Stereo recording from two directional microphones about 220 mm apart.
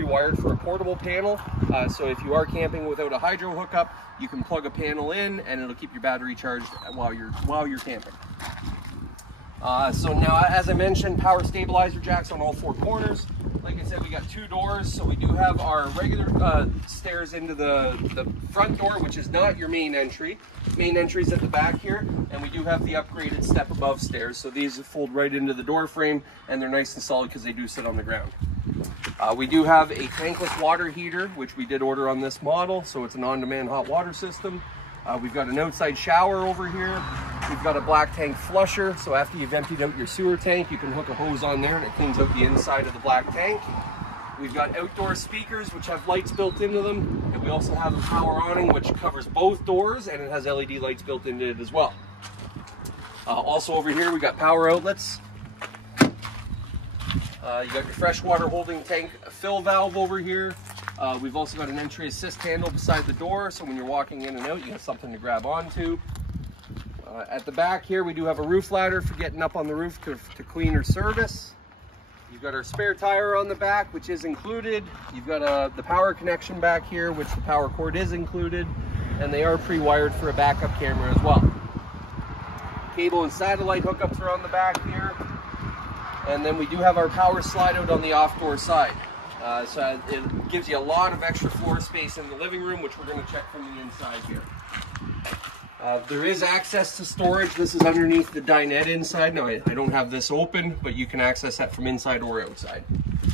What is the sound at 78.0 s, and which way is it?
Speech, centre (ahead or behind).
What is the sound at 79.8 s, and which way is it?
Speech, 20° right (ahead or behind).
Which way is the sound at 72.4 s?
Centre (ahead or behind).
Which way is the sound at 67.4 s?
Centre (ahead or behind).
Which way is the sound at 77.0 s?
10° right (ahead or behind).